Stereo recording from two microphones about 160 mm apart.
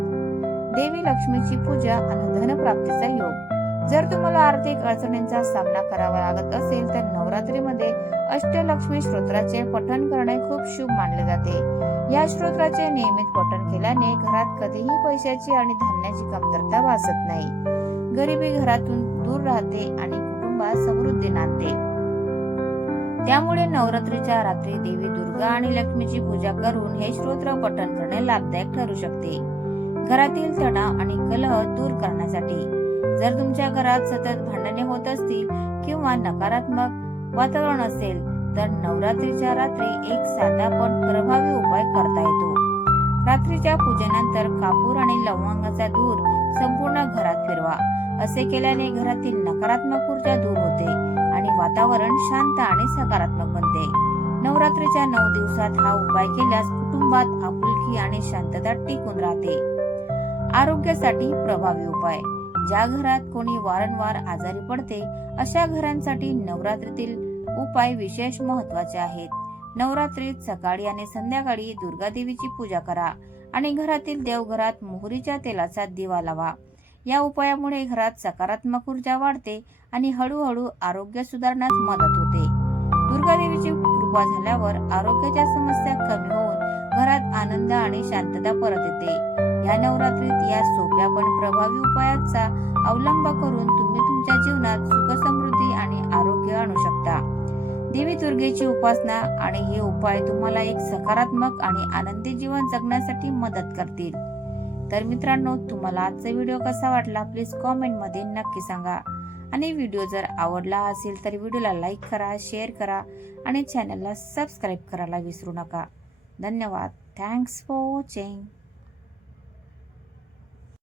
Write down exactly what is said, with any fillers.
देवी लक्ष्मीची पूजा आणि धनप्राप्तीचा योग. जर तुम्हाला आर्थिक अडचणींचा सामना करावा लागत असेल तर नवरात्रीमध्ये अष्टलक्ष्मी स्तोत्राचे पठण करणे खूप शुभ मानले जाते. या स्तोत्राचे नियमित पठण केल्याने घरात कधीही पैशाची आणि धान्याची कमतरता भासत नाही. गरिबी घरातून दूर राहते आणि कुटुंबात समृद्धी नांदते. त्यामुळे नवरात्रीच्या रात्री देवी दुर्गा आणि लक्ष्मीची पूजा करून हे स्तोत्र पठण करणे लाभदायक ठरू शकते. घरातील तणाव आणि कलह दूर करण्यासाठी. जर तुमच्या घरात सतत भांडणे होत असतील किंवा नकारात्मक वातावरण असेल तर नवरात्रीच्या रात्री एक साधा पण प्रभावी उपाय करता येतो. रात्रीच्या पूजेनंतर कापूर आणि लवंगाचा धूर संपूर्ण घरात फिरवा. असे केल्याने घरातील नकारात्मक ऊर्जा दूर होते आणि वातावरण शांत आणि सकारात्मक बनते. नवरात्रीच्या नऊ दिवसात हा उपाय केल्यास कुटुंबात आपुलकी आणि शांतता टिकून राहते. आरोग्यासाठी प्रभावी उपाय. ज्या घरात कोणी वारंवार आजारी पडते अशा घरांसाठी नवरात्रीतील उपाय विशेष महत्वाचे आहेत. नवरात्रीत सकाळी आणि संध्याकाळी दुर्गा देवीची पूजा करा आणि घरातील देवघरात मोहरीच्या तेलाचा दिवा लावा. या उपायामुळे घरात सकारात्मक ऊर्जा वाढते आणि हळूहळू आरोग्य सुधारण्यास मदत होते. दुर्गा देवीची कृपा झाल्यावर आरोग्याच्या समस्या कमी होऊन घरात आनंद आणि शांतता परत येते. या नवरात्रीत या सोप्या पण प्रभावी उपायाचा अवलंब करून तुम्ही तुमच्या जीवनात सुख समृद्धी आणि आरोग्य आणू शकता. देवी दुर्गेची उपासना आणि हे उपाय तुम्हाला एक सकारात्मक आणि आनंदी जीवन जगण्यासाठी मदत करतील. तर मित्रांनो, तुम्हाला आजचा व्हिडिओ कसा वाटला प्लीज कॉमेंट मध्ये नक्की सांगा. आणि व्हिडिओ जर आवडला असेल तर व्हिडिओला लाईक करा, शेअर करा आणि चॅनलला सबस्क्राईब करायला विसरू नका. धन्यवाद. Thanks for watching.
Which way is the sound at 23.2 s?
10° right (ahead or behind).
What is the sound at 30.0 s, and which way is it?
Music, 10° right (ahead or behind).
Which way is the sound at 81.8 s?
15° right (ahead or behind).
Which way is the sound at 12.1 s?
15° right (ahead or behind).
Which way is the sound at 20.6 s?
15° right (ahead or behind).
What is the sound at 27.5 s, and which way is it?
Music, 15° right (ahead or behind).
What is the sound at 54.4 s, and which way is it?
Speech, 10° right (ahead or behind).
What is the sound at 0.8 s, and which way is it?
Speech, 15° right (ahead or behind).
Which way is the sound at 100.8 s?
15° right (ahead or behind).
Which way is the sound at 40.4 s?
10° right (ahead or behind).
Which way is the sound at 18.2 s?
15° right (ahead or behind).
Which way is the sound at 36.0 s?
10° right (ahead or behind).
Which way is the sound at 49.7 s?
10° right (ahead or behind).